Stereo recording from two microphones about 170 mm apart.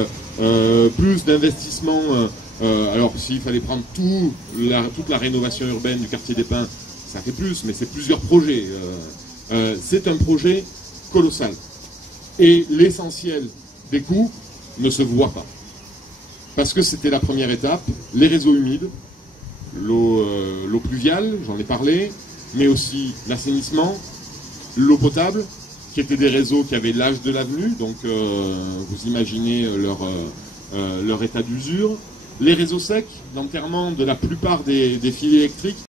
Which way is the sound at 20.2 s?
55° left (ahead or behind).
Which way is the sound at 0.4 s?
55° left (ahead or behind).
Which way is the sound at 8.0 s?
55° left (ahead or behind).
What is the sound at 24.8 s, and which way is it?
A man's voice, 50° left (ahead or behind).